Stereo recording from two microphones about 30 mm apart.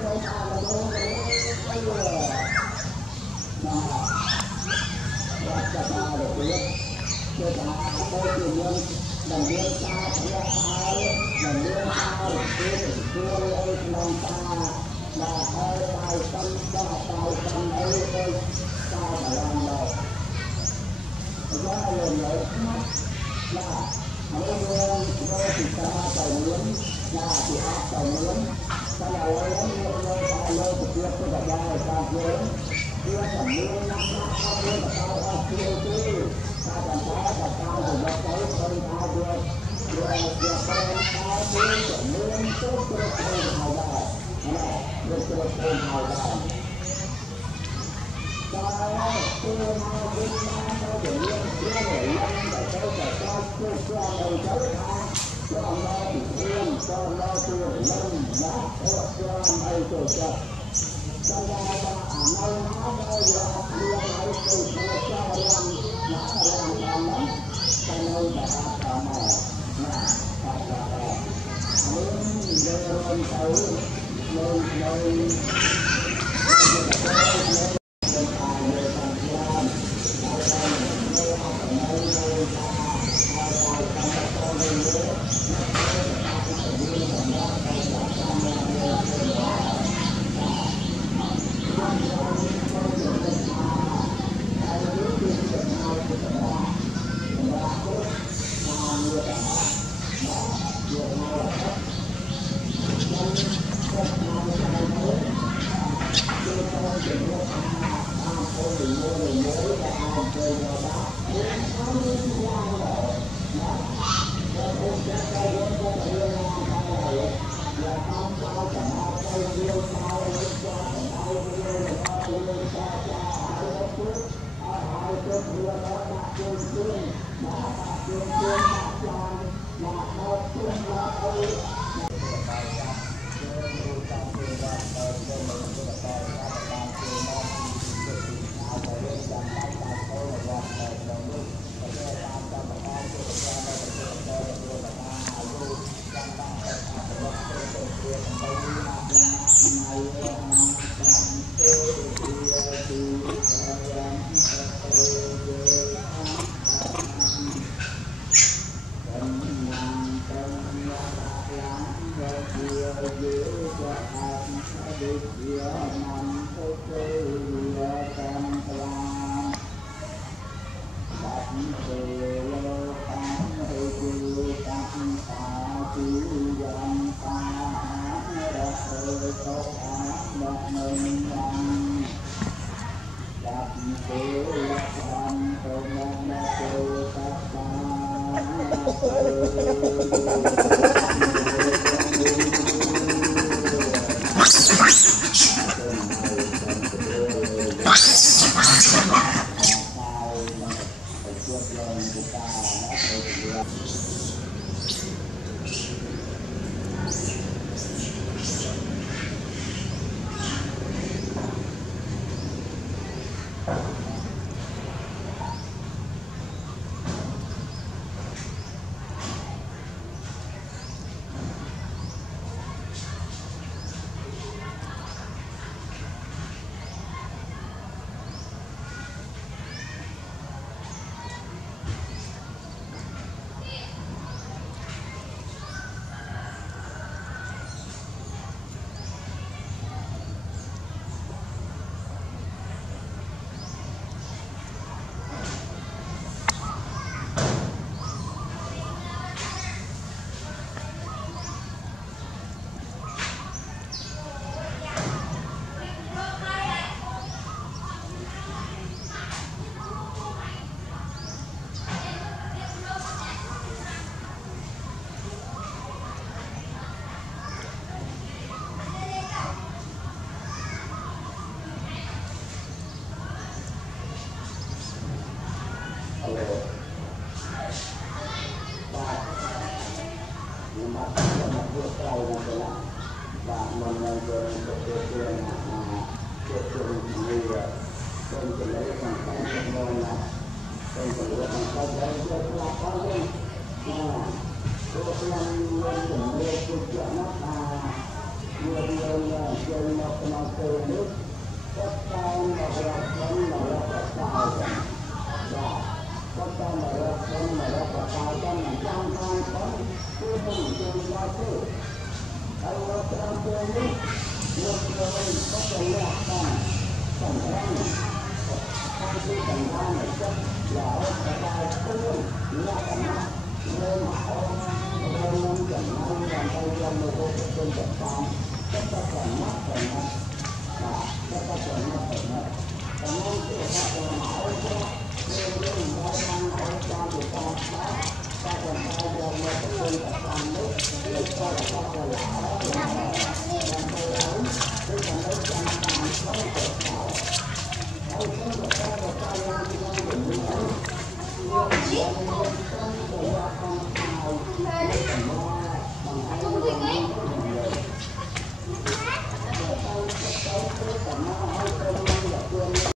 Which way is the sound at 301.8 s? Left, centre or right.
Centre.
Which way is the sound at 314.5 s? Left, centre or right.
Centre.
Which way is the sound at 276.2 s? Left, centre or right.
Centre.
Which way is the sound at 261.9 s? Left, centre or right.
Centre.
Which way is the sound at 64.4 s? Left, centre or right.
Centre.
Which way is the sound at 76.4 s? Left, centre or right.
Left.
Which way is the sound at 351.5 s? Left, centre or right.
Centre.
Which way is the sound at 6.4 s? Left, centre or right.
Centre.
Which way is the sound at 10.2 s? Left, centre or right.
Centre.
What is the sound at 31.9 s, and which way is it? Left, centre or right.
Speech, centre.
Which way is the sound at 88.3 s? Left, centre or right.
Centre.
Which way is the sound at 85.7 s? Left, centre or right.
Centre.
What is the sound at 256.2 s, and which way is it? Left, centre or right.
Music, centre.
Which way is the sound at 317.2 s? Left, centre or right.
Centre.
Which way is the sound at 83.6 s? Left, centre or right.
Centre.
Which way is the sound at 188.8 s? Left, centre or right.
Right.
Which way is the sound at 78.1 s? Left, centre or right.
Centre.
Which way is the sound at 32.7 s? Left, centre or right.
Centre.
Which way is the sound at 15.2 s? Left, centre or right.
Centre.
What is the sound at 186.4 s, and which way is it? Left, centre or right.
Music, centre.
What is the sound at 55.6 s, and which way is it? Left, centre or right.
Speech, centre.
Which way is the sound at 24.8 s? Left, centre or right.
Centre.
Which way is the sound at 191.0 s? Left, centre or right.
Right.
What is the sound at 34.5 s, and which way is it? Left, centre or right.
Speech, centre.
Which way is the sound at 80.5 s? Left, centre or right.
Centre.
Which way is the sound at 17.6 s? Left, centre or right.
Centre.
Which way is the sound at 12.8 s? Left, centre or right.
Centre.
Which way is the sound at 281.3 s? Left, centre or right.
Centre.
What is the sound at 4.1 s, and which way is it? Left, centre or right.
Dog, centre.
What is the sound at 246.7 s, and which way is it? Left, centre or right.
Crow, centre.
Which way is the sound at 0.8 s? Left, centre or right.
Centre.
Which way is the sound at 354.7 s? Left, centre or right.
Centre.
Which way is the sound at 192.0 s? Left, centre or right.
Right.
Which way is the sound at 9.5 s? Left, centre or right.
Centre.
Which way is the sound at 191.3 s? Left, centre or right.
Right.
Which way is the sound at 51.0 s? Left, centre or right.
Centre.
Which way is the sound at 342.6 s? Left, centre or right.
Centre.